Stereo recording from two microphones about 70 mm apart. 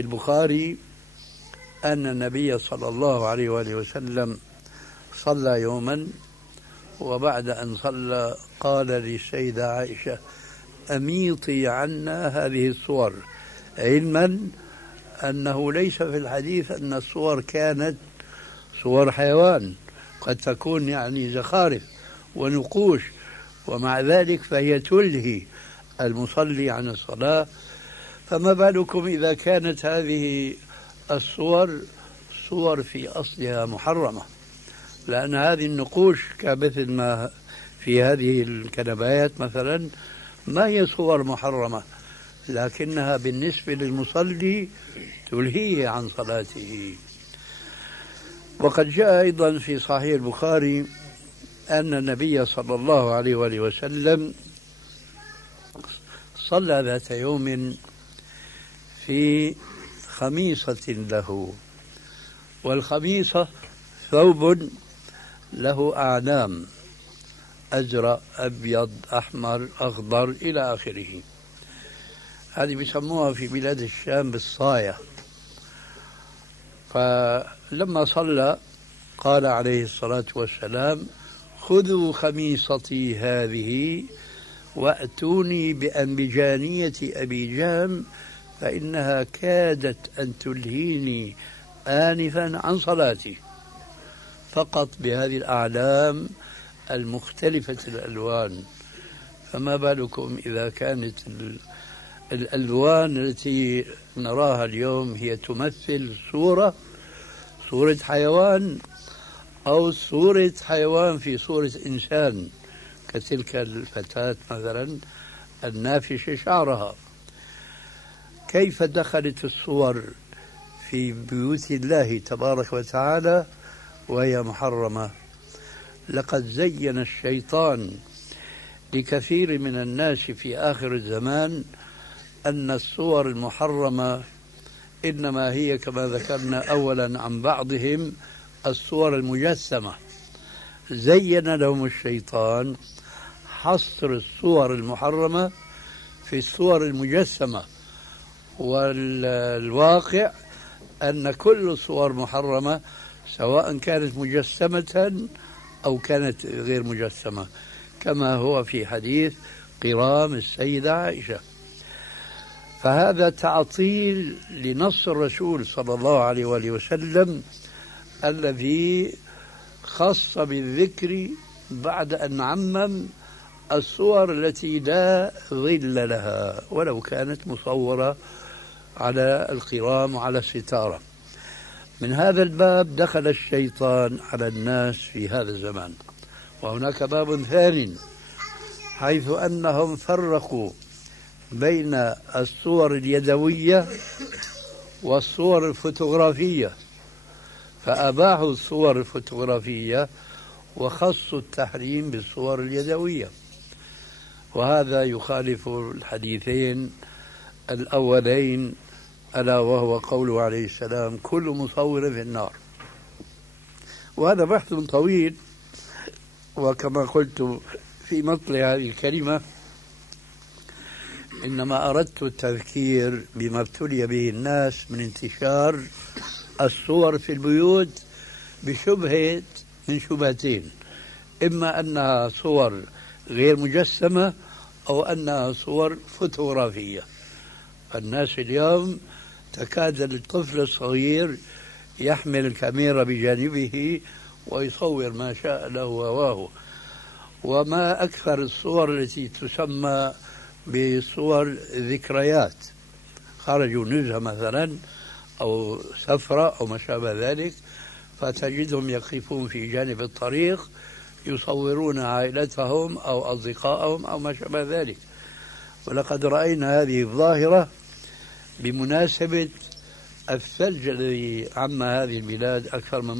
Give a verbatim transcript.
البخاري أن النبي صلى الله عليه وآله وسلم صلى يوما، وبعد أن صلى قال للسيدة عائشة: أميطي عنا هذه الصور، علما أنه ليس في الحديث أن الصور كانت صور حيوان، قد تكون يعني زخارف ونقوش، ومع ذلك فهي تلهي المصلي عن الصلاة. فما بالكم إذا كانت هذه الصور صور في أصلها محرمة، لأن هذه النقوش كمثل ما في هذه الكنبايات مثلا ما هي صور محرمة، لكنها بالنسبة للمصلي تلهيه عن صلاته. وقد جاء أيضا في صحيح البخاري أن النبي صلى الله عليه وآله وسلم صلى ذات يوم في خميصة له، والخميصة ثوب له أعلام أزرق أبيض أحمر أخضر إلى آخره، هذه بيسموها في بلاد الشام بالصاية. فلما صلى قال عليه الصلاة والسلام: خذوا خميصتي هذه وأتوني بأنبجانية أبي جهم فإنها كادت أن تلهيني آنفا عن صلاتي، فقط بهذه الأعلام المختلفة الألوان. فما بالكم إذا كانت الألوان التي نراها اليوم هي تمثل صورة صورة حيوان، أو صورة حيوان في صورة إنسان، كتلك الفتاة مثلا النافشة شعرها. كيف دخلت الصور في بيوت الله تبارك وتعالى وهي محرمة؟ لقد زين الشيطان لكثير من الناس في آخر الزمان أن الصور المحرمة إنما هي كما ذكرنا أولا عن بعضهم الصور المجسمة. زين لهم الشيطان حصر الصور المحرمة في الصور المجسمة، والواقع أن كل الصور محرمة سواء كانت مجسمة أو كانت غير مجسمة، كما هو في حديث قرام السيدة عائشة. فهذا تعطيل لنص الرسول صلى الله عليه وآله وسلم الذي خص بالذكر بعد أن عمم الصور التي لا ظل لها ولو كانت مصورة على القرام وعلى الستارة. من هذا الباب دخل الشيطان على الناس في هذا الزمان. وهناك باب ثاني حيث أنهم فرقوا بين الصور اليدوية والصور الفوتوغرافية، فأباحوا الصور الفوتوغرافية وخصوا التحريم بالصور اليدوية، وهذا يخالف الحديثين الأولين، ألا وهو قوله عليه السلام: كل مصور في النار. وهذا بحث طويل، وكما قلت في مطلع هذه الكلمة إنما أردت التذكير بما ابتلي به الناس من انتشار الصور في البيوت بشبهة من شبهتين: إما أنها صور غير مجسمة أو أنها صور فوتوغرافية. فالناس اليوم تكاد الطفل الصغير يحمل الكاميرا بجانبه ويصور ما شاء له هواه. وما أكثر الصور التي تسمى بصور ذكريات، خرجوا نزهة مثلا أو سفرة أو ما شابه ذلك، فتجدهم يقفون في جانب الطريق يصورون عائلتهم أو أصدقائهم أو ما شابه ذلك. ولقد رأينا هذه الظاهرة بمناسبة الثلج الذي عم هذه البلاد أكثر من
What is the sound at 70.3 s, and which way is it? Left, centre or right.
Speech, right.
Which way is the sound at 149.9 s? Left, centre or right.
Right.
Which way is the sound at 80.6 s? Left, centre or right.
Right.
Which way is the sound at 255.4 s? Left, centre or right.
Right.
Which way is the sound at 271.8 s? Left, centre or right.
Right.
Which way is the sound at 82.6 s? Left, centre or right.
Right.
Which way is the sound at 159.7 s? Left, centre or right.
Right.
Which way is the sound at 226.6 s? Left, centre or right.
Right.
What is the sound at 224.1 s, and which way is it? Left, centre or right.
Speech, right.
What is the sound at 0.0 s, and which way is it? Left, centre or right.
Speech, right.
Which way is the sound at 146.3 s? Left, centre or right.
Right.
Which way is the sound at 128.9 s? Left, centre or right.
Right.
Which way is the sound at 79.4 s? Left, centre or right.
Right.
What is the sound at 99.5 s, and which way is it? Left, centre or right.
Speech, right.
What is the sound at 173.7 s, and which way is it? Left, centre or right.
A man's voice, right.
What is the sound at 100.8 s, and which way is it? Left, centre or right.
A man's voice, right.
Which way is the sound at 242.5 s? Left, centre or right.
Right.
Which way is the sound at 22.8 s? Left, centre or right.
Right.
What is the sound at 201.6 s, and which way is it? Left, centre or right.
A man's voice, right.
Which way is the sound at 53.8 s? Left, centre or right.
Right.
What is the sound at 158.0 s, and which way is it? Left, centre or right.
Speech, right.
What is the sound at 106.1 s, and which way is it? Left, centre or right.
Speech, right.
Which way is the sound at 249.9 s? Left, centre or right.
Right.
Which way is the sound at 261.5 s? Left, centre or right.
Right.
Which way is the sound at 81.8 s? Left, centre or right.
Right.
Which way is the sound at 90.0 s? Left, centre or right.
Right.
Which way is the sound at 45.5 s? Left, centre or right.
Right.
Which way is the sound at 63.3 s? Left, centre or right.
Right.